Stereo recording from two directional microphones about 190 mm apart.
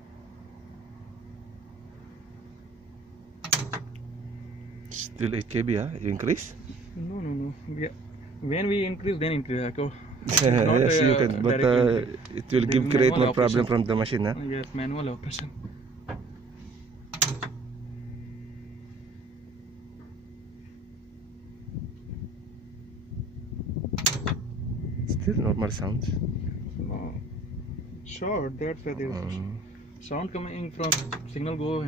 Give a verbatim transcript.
Still eight K B, huh? You increase? No, no, no. We are, when we increase, then increase. So not, yes, uh, you can, but uh, it will give create more problem from the machine, huh? Yes, manual operation. Still normal sounds. No. Sure, that's why there is um. sound coming from signal go.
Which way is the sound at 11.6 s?
30° right (ahead or behind).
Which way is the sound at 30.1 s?
35° left (ahead or behind).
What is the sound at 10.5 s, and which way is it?
Speech, 40° right (ahead or behind).